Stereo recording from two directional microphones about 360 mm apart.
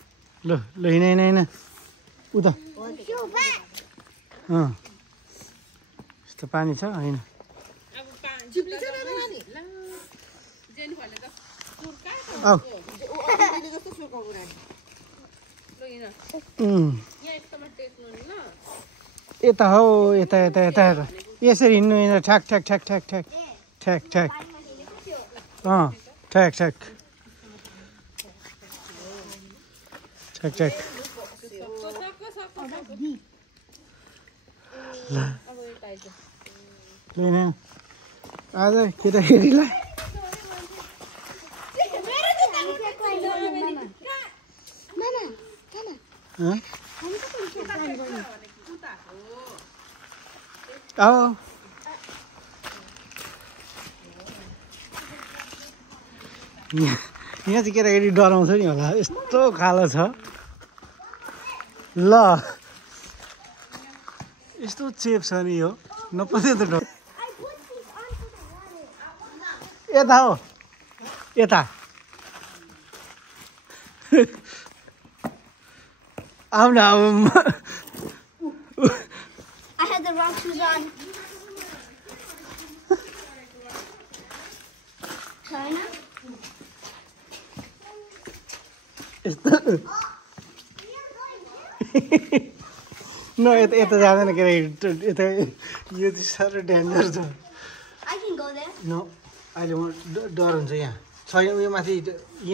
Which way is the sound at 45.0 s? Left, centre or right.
Left.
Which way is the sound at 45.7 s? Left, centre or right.
Left.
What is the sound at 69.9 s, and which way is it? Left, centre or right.
Speech, centre.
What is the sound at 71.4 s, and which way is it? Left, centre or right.
Speech, centre.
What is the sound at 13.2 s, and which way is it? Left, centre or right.
Speech, left.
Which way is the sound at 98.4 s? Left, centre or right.
Centre.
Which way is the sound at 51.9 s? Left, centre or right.
Left.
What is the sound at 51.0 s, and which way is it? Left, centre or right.
Speech, centre.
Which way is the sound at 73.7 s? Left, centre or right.
Centre.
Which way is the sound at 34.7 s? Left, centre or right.
Centre.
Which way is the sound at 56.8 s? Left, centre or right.
Centre.